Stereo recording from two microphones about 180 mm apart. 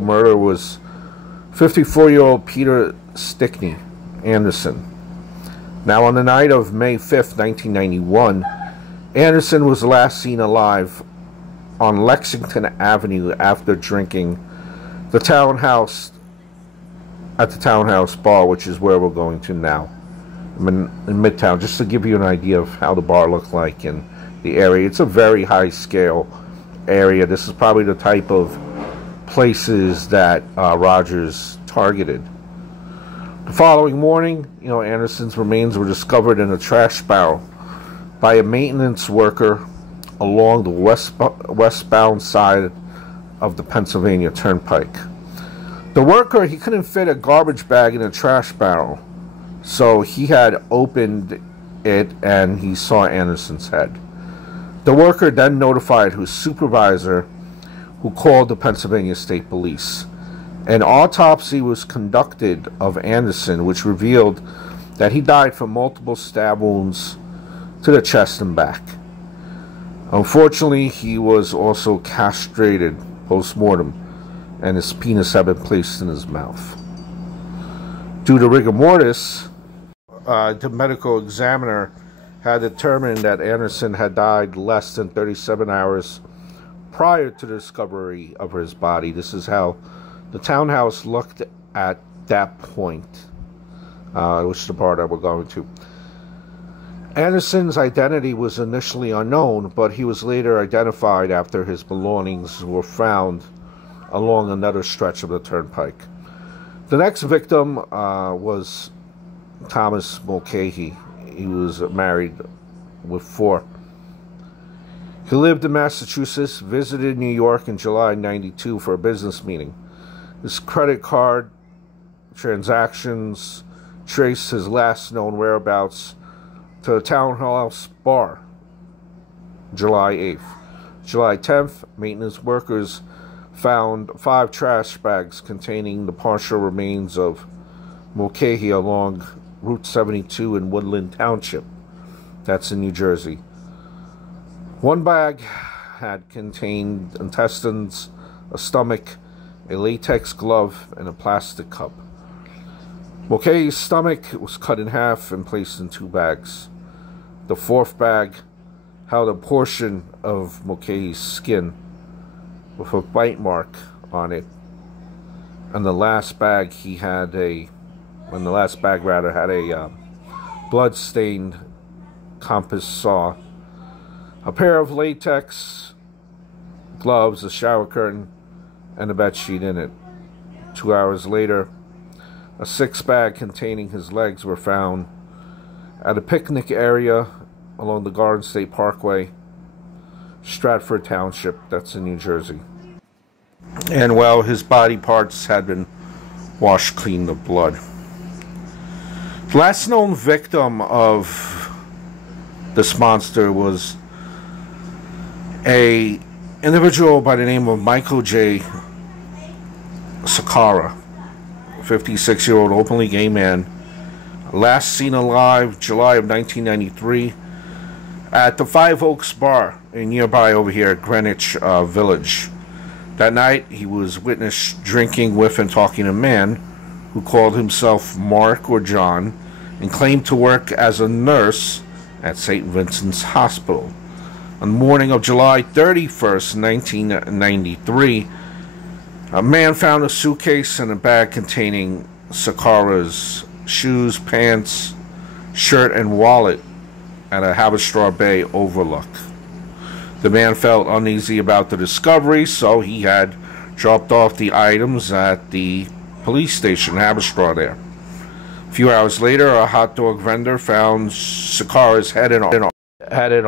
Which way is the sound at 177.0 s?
25° left (ahead or behind).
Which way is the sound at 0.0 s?
40° left (ahead or behind).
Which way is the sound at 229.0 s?
35° left (ahead or behind).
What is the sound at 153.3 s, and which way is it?
Speech, 25° left (ahead or behind).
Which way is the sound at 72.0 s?
25° left (ahead or behind).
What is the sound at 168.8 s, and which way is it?
Speech, 25° left (ahead or behind).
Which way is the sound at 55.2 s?
25° left (ahead or behind).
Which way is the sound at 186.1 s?
25° left (ahead or behind).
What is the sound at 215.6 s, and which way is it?
Speech, 45° left (ahead or behind).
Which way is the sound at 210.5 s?
30° left (ahead or behind).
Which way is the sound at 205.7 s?
45° left (ahead or behind).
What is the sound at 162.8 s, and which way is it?
Speech, 65° left (ahead or behind).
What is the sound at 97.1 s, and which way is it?
Speech, 15° left (ahead or behind).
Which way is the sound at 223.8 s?
50° left (ahead or behind).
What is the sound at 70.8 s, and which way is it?
Speech, 60° left (ahead or behind).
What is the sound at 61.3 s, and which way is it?
Speech, 20° left (ahead or behind).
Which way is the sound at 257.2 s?
45° left (ahead or behind).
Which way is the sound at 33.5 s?
20° left (ahead or behind).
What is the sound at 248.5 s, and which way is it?
Speech, 50° left (ahead or behind).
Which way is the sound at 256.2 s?
50° left (ahead or behind).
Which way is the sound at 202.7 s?
45° left (ahead or behind).